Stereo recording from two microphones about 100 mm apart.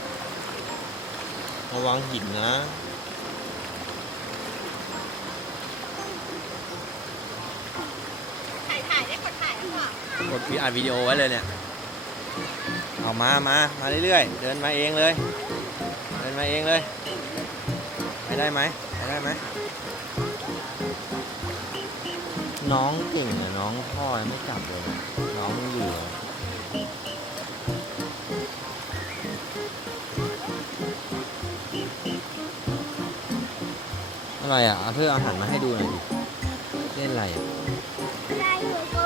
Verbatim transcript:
ระวังหินนะถ่ายถ่ายได้กดถ่ายแล้วค่ะกดอัดวิดีโอไว้เลยเนี่ยเอามามามาเรื่อยๆเดินมาเองเลยเดินมาเองเลยไปได้ไหมไปได้ไหมน้องเก่งอะน้องพ่อไม่จับเลยน้องอยู่อะไรอ่ะเธอเอาอาหารมาให้ดูหน่อยดิเล่นอะไรอ่ะ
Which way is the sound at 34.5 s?
50° left (ahead or behind).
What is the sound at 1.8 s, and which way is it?
Speech, 90° left.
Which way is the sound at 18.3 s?
20° left (ahead or behind).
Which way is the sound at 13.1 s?
30° left (ahead or behind).